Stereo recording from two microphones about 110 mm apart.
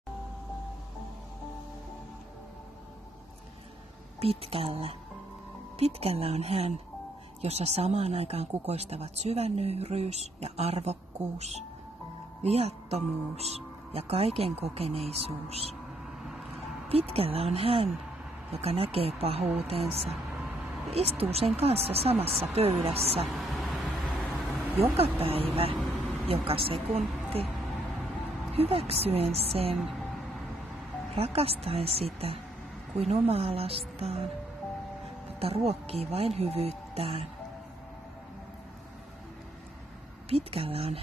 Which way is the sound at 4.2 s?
60° right (ahead or behind).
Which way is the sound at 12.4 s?
70° right (ahead or behind).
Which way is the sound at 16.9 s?
60° right (ahead or behind).